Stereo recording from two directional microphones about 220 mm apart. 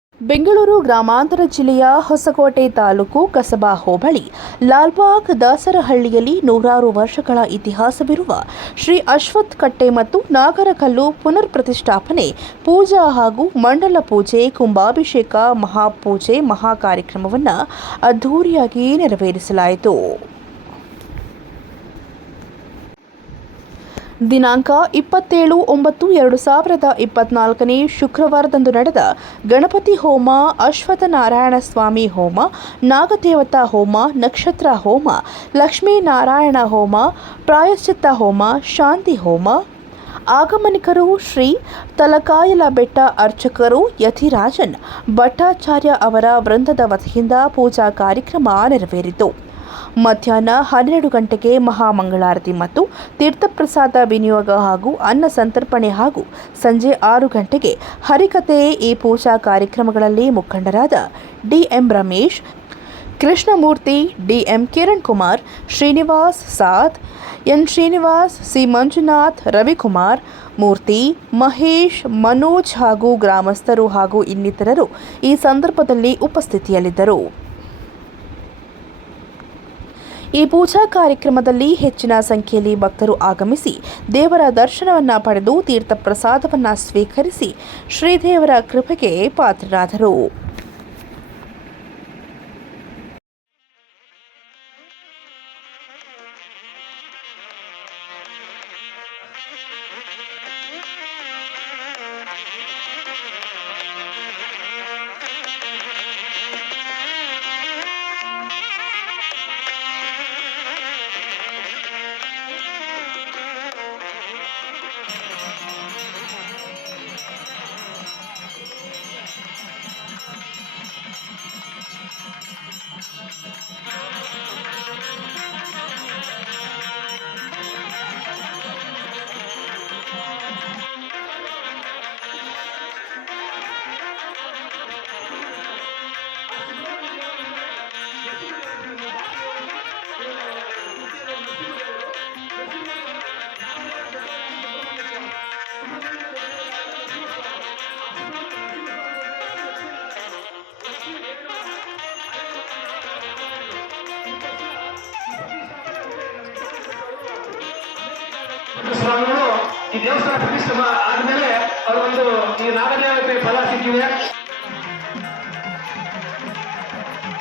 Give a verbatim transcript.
ಬೆಂಗಳೂರು ಗ್ರಾಮಾಂತರ ಜಿಲ್ಲೆಯ ಹೊಸಕೋಟೆ ತಾಲೂಕು ಕಸಬಾ ಹೋಬಳಿ ಲಾಲ್ಬಾಗ್ ದಾಸರಹಳ್ಳಿಯಲ್ಲಿ ನೂರಾರು ವರ್ಷಗಳ ಇತಿಹಾಸವಿರುವ ಶ್ರೀ ಅಶ್ವತ್ಥ ಕಟ್ಟೆ ಮತ್ತು ನಾಗರಕಲ್ಲು ಪುನರ್ ಪ್ರತಿಷ್ಠಾಪನೆ ಪೂಜಾ ಹಾಗೂ ಮಂಡಲ ಪೂಜೆ ಕುಂಭಾಭಿಷೇಕ ಮಹಾಪೂಜೆ ಮಹಾ ಕಾರ್ಯಕ್ರಮವನ್ನು ಅದ್ಧೂರಿಯಾಗಿ ನೆರವೇರಿಸಲಾಯಿತು. ದಿನಾಂಕ ಇಪ್ಪತ್ತೇಳು ಒಂಬತ್ತು ಎರಡು ಸಾವಿರದ ಇಪ್ಪತ್ನಾಲ್ಕನೇ ಶುಕ್ರವಾರದಂದು ನಡೆದ ಗಣಪತಿ ಹೋಮ, ಅಶ್ವತ್ಥ ನಾರಾಯಣ ಸ್ವಾಮಿ ಹೋಮ, ನಾಗದೇವತಾ ಹೋಮ, ನಕ್ಷತ್ರ ಹೋಮ, ಲಕ್ಷ್ಮೀನಾರಾಯಣ ಹೋಮ, ಪ್ರಾಯಶ್ಚಿತ್ತ ಹೋಮ, ಶಾಂತಿ ಹೋಮ, ಆಗಮನಿಕರು ಶ್ರೀ ತಲಕಾಯಲ ಬೆಟ್ಟ ಅರ್ಚಕರು ಯತಿರಾಜನ್ ಭಟ್ಟಾಚಾರ್ಯ ಅವರ ವೃಂದದ ವತಿಯಿಂದ ಪೂಜಾ ಕಾರ್ಯಕ್ರಮ ನೆರವೇರಿತು. ಮಧ್ಯಾಹ್ನ ಹನ್ನೆರಡು ಗಂಟೆಗೆ ಮಹಾಮಂಗಳಾರತಿ ಮತ್ತು ತೀರ್ಥಪ್ರಸಾದ ವಿನಿಯೋಗ ಹಾಗೂ ಅನ್ನ ಸಂತರ್ಪಣೆ ಹಾಗೂ ಸಂಜೆ ಆರು ಗಂಟೆಗೆ ಹರಿಕಥೆ. ಈ ಪೂಜಾ ಕಾರ್ಯಕ್ರಮಗಳಲ್ಲಿ ಮುಖಂಡರಾದ DM Ramesh, Krishnamurthy, DM Kiran Kumar, Srinivas Saad, N Srinivas, C Manjunath, Ravikumar, ಮೂರ್ತಿ, ಮಹೇಶ್, ಮನೋಜ್ ಹಾಗೂ ಗ್ರಾಮಸ್ಥರು ಹಾಗೂ ಇನ್ನಿತರರು ಈ ಸಂದರ್ಭದಲ್ಲಿ ಉಪಸ್ಥಿತಿಯಲ್ಲಿದ್ದರು. ಈ ಪೂಜಾ ಕಾರ್ಯಕ್ರಮದಲ್ಲಿ ಹೆಚ್ಚಿನ ಸಂಖ್ಯೆಯಲ್ಲಿ ಭಕ್ತರು ಆಗಮಿಸಿ ದೇವರ ದರ್ಶನವನ್ನು ಪಡೆದು ತೀರ್ಥ ಪ್ರಸಾದವನ್ನು ಸ್ವೀಕರಿಸಿ ಶ್ರೀದೇವರ ಕೃಪೆಗೆ ಪಾತ್ರರಾದರು. ಸ್ವಾಮಿಗಳು ಈ ದೇವಸ್ಥಾನ ಪ್ರತಿಷ್ಠೆ ಆದ್ಮೇಲೆ ಅವರೊಂದು ಈ ನಾಗದೇವತೆ ಫಲ ಸಿಕ್ಕಿದೆ.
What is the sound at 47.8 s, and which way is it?
A woman's voice, 15° right (ahead or behind).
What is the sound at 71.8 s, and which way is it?
A woman's voice, 15° right (ahead or behind).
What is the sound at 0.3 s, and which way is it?
A woman's voice, 20° right (ahead or behind).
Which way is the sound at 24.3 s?
20° right (ahead or behind).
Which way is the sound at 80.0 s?
10° right (ahead or behind).